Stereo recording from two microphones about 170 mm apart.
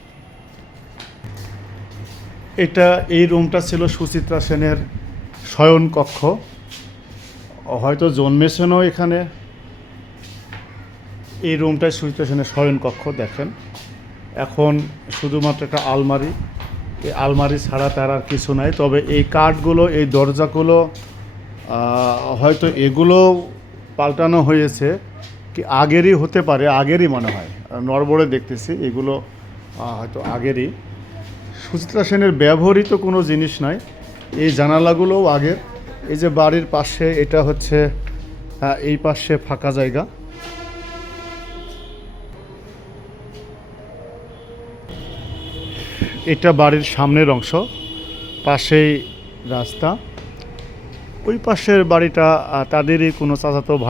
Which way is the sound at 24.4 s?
10° left (ahead or behind).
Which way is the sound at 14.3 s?
10° right (ahead or behind).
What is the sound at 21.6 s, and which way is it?
Speech, 40° left (ahead or behind).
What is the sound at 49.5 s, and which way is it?
Speech, 25° left (ahead or behind).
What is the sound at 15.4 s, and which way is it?
Speech, 5° left (ahead or behind).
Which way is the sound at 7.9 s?
30° left (ahead or behind).